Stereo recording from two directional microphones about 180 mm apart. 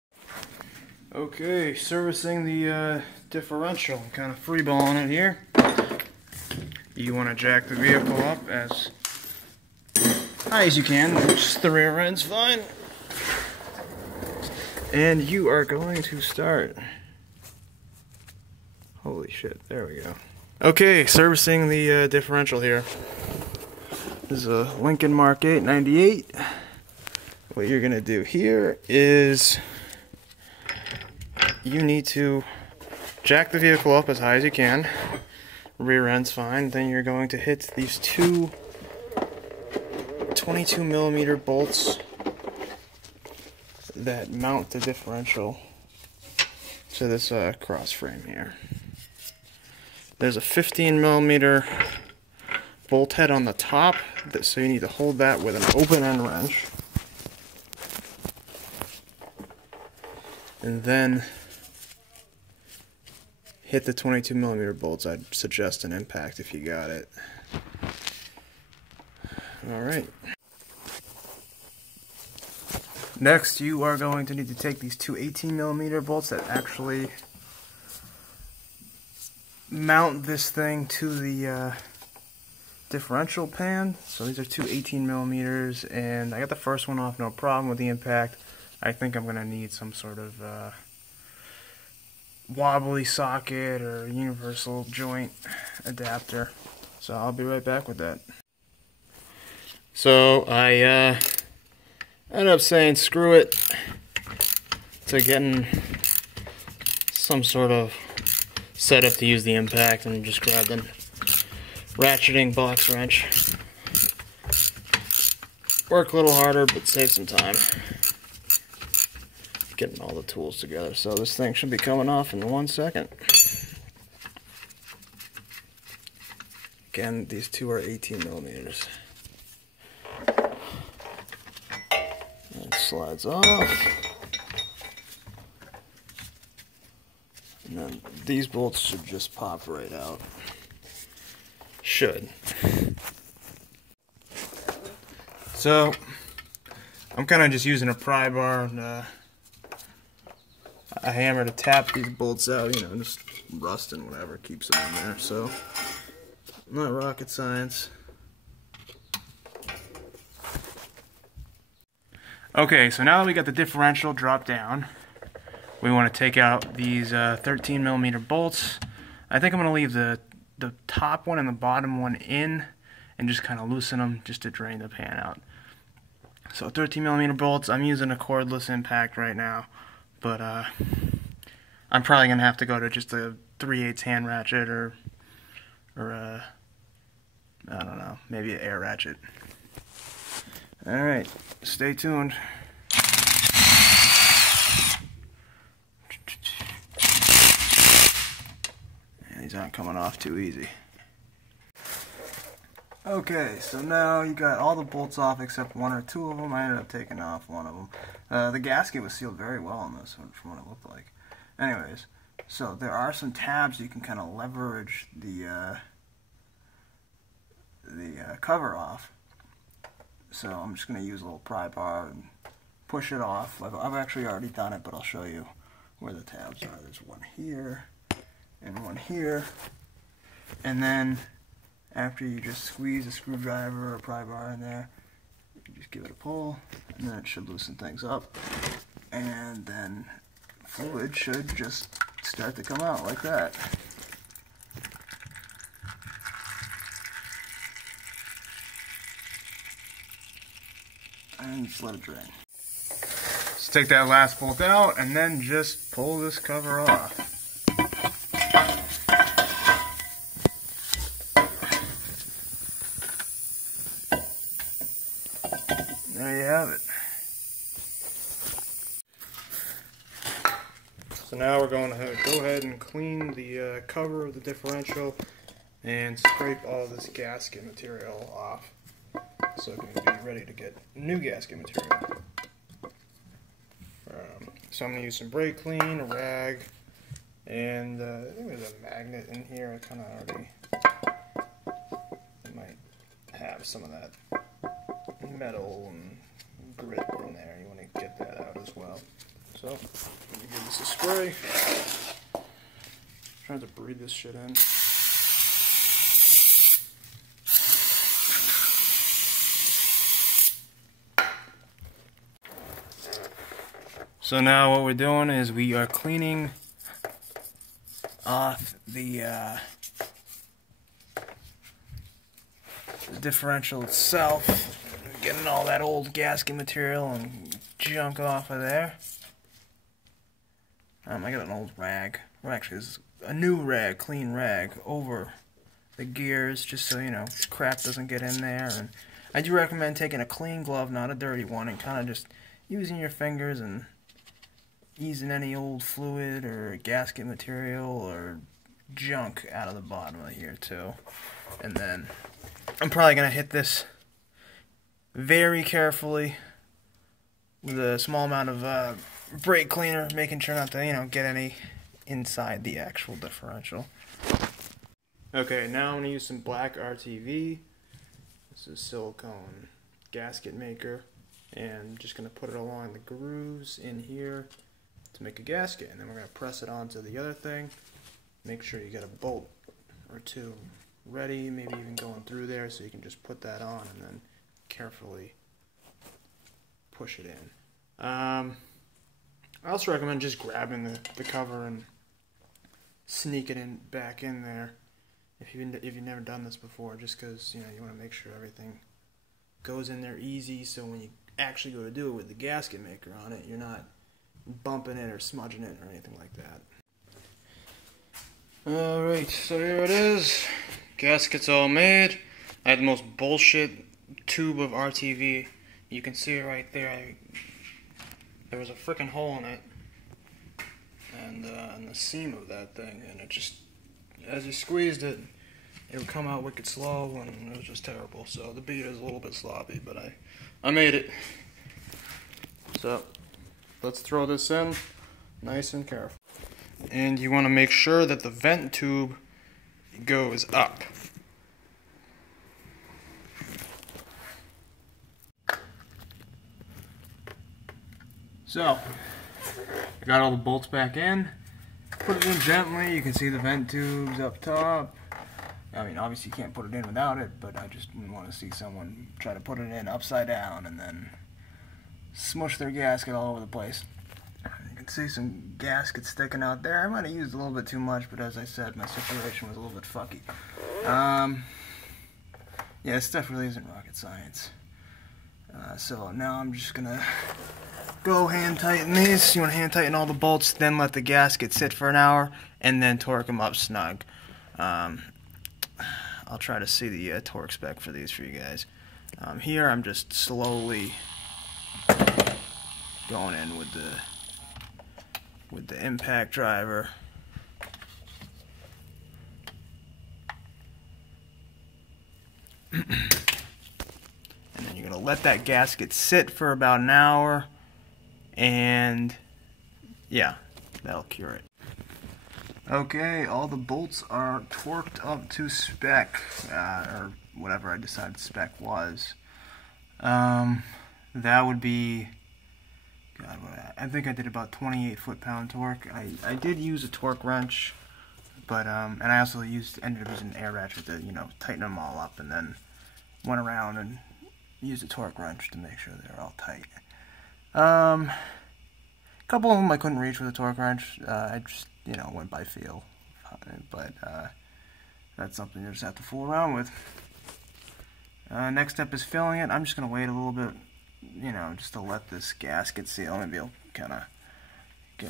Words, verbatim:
Okay, servicing the uh, differential. I'm kind of freeballing it here. You want to jack the vehicle up as high as you can. Just the rear end's fine. And you are going to start. Holy shit, there we go. Okay, servicing the uh, differential here. This is a Lincoln Mark eight ninety-eight. What you're going to do here is you need to jack the vehicle up as high as you can. Rear end's fine. Then you're going to hit these two twenty-two millimeter bolts that mount the differential to this uh, cross frame here. There's a fifteen millimeter bolt head on the top, so you need to hold that with an open end wrench. And then hit the twenty-two millimeter bolts. I'd suggest an impact if you got it. Alright. Next, you are going to need to take these two eighteen millimeter bolts that actually mount this thing to the uh, differential pan. So these are two eighteen millimeters, and I got the first one off, no problem with the impact. I think I'm going to need some sort of uh, wobbly socket or universal joint adapter. So I'll be right back with that. So I uh, ended up saying screw it to getting some sort of setup to use the impact, and just grabbed a ratcheting box wrench. Work a little harder, but save some time getting all the tools together. So this thing should be coming off in one second. Again, these two are eighteen millimeters. It slides off. And then these bolts should just pop right out. Should. So, I'm kind of just using a pry bar and uh, a hammer to tap these bolts out, you know, just rust and whatever keeps them in there. So, not rocket science. Okay, so now that we got the differential dropped down, we want to take out these uh, thirteen millimeter bolts. I think I'm going to leave the, the top one and the bottom one in and just kind of loosen them just to drain the pan out. So thirteen millimeter bolts, I'm using a cordless impact right now, but uh, I'm probably going to have to go to just a three eighths hand ratchet or, or a, I don't know, maybe an air ratchet. Alright, stay tuned. Yeah, these aren't coming off too easy. Okay, so now you got all the bolts off except one or two of them. I ended up taking off one of them. Uh, the gasket was sealed very well on this one from what it looked like. Anyways, so there are some tabs you can kind of leverage the, uh, the uh, cover off. So I'm just going to use a little pry bar and push it off. I've, I've actually already done it, but I'll show you where the tabs are. There's one here and one here. And then after you just squeeze a screwdriver or a pry bar in there, you just give it a pull, and then it should loosen things up. And then fluid should just start to come out like that. And just let it drain. Just take that last bolt out and then just pull this cover off. There you have it. So now we're going to go ahead and clean the uh, cover of the differential and scrape all this gasket material off, so it can be ready to get new gasket material. Um, so I'm going to use some brake clean, a rag, and uh, I think there's a magnet in here. I kind of already I might have some of that metal and grit in there. You want to get that out as well. So let me give this a spray. I'm trying to breathe this shit in. So now what we're doing is we are cleaning off the, uh, the differential itself, getting all that old gasket material and junk off of there. Um, I got an old rag, or actually this is a new rag, clean rag, over the gears, just so, you know, crap doesn't get in there. And I do recommend taking a clean glove, not a dirty one, and kind of just using your fingers and easing any old fluid or gasket material or junk out of the bottom of here too. And then I'm probably going to hit this very carefully with a small amount of uh, brake cleaner, making sure not to, you know, get any inside the actual differential. Okay, now I'm going to use some black R T V. This is a silicone gasket maker, and I'm just going to put it along the grooves in here to make a gasket, and then we're going to press it onto the other thing. Make sure you get a bolt or two ready, maybe even going through there, so you can just put that on and then carefully push it in. Um, I also recommend just grabbing the, the cover and sneak it in back in there if you've, if you've never done this before, just because, you know, you want to make sure everything goes in there easy, so when you actually go to do it with the gasket maker on it, you're not bumping it or smudging it or anything like that. Alright, so here it is. Gasket's all made. I had the most bullshit tube of R T V. You can see it right there. I, there was a freaking hole in it, and uh, in the seam of that thing, and it just, as you squeezed it, it would come out wicked slow, and it was just terrible. So the bead is a little bit sloppy, but I, I made it. So let's throw this in nice and careful. And you want to make sure that the vent tube goes up. So, I got all the bolts back in, put it in gently. You can see the vent tubes up top. I mean, obviously you can't put it in without it, but I just didn't want to see someone try to put it in upside down and then smush their gasket all over the place. You can see some gasket sticking out there. I might have used a little bit too much, but as I said, my situation was a little bit fucky. Um, yeah, this stuff really isn't rocket science. Uh, so now I'm just gonna go hand tighten these. You want to hand tighten all the bolts, then let the gasket sit for an hour, and then torque them up snug. Um, I'll try to see the uh, torque spec for these for you guys. Um, here I'm just slowly going in with the with the impact driver. And then you're going to let that gasket sit for about an hour, and yeah, that'll cure it. Okay, all the bolts are torqued up to spec, uh, or whatever I decided spec was. Um, that would be, God, I think I did about twenty-eight foot-pound torque. I, I did use a torque wrench, but um, and I also used ended up using an air ratchet to, you know, tighten them all up, and then went around and used a torque wrench to make sure they're all tight. Um, a couple of them I couldn't reach with a torque wrench. Uh, I just, you know, went by feel, but uh, that's something you just have to fool around with. Uh, next step is filling it. I'm just gonna wait a little bit, you know, just to let this gasket seal. Maybe I'll kind of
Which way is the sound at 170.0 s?
5° right (ahead or behind).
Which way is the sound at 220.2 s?
10° right (ahead or behind).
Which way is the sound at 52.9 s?
35° right (ahead or behind).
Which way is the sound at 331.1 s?
10° left (ahead or behind).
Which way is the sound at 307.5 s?
15° left (ahead or behind).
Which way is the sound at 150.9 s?
10° right (ahead or behind).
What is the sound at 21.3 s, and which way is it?
Speech, 25° right (ahead or behind).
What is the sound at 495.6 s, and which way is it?
Speech, 25° left (ahead or behind).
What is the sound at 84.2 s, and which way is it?
Speech, 10° right (ahead or behind).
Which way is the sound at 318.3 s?
15° left (ahead or behind).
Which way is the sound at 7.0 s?
10° left (ahead or behind).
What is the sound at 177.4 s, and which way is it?
Speech, 5° right (ahead or behind).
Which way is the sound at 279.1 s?
20° left (ahead or behind).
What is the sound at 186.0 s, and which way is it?
Speech, 5° left (ahead or behind).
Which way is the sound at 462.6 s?
Centre (ahead or behind).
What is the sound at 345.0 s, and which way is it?
Speech, 10° left (ahead or behind).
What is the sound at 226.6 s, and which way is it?
Speech, 20° right (ahead or behind).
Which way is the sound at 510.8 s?
30° left (ahead or behind).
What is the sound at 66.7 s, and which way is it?
Speech, 55° right (ahead or behind).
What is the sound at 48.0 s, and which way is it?
Speech, 50° right (ahead or behind).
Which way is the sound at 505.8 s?
20° left (ahead or behind).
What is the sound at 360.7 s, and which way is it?
Speech, 10° right (ahead or behind).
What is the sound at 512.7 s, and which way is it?
Speech, 5° right (ahead or behind).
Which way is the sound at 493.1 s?
35° left (ahead or behind).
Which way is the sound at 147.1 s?
5° left (ahead or behind).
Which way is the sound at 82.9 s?
10° left (ahead or behind).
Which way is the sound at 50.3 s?
25° right (ahead or behind).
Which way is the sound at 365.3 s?
15° right (ahead or behind).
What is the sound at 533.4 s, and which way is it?
Speech, 15° right (ahead or behind).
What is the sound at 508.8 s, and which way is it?
Speech, 10° left (ahead or behind).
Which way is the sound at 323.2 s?
20° left (ahead or behind).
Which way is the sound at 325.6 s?
5° left (ahead or behind).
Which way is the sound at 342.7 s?
20° left (ahead or behind).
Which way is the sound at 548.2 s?
15° right (ahead or behind).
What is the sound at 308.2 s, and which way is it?
Spray, 30° left (ahead or behind).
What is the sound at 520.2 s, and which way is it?
Speech, centre (ahead or behind).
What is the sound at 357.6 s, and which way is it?
Speech, 10° left (ahead or behind).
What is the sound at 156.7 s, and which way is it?
Speech, 15° left (ahead or behind).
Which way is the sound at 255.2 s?
Centre (ahead or behind).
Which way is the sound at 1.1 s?
10° left (ahead or behind).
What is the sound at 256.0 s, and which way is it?
Speech, 15° right (ahead or behind).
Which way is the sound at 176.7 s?
10° left (ahead or behind).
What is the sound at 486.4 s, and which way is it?
Speech, 5° left (ahead or behind).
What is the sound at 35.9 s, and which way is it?
Speech, 5° right (ahead or behind).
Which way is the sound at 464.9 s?
15° left (ahead or behind).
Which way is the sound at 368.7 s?
10° right (ahead or behind).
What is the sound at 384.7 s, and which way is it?
Speech, 10° right (ahead or behind).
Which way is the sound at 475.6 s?
10° left (ahead or behind).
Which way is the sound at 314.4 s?
15° left (ahead or behind).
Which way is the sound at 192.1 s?
10° right (ahead or behind).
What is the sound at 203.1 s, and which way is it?
Speech, 15° right (ahead or behind).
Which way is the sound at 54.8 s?
65° right (ahead or behind).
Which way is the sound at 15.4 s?
30° right (ahead or behind).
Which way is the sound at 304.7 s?
15° left (ahead or behind).